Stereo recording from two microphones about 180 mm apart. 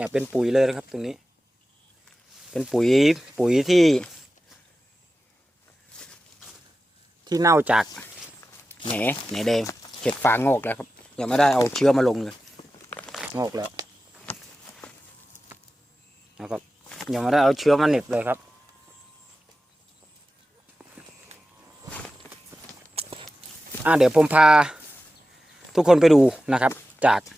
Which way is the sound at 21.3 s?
35° right (ahead or behind).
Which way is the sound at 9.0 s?
5° left (ahead or behind).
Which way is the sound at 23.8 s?
5° right (ahead or behind).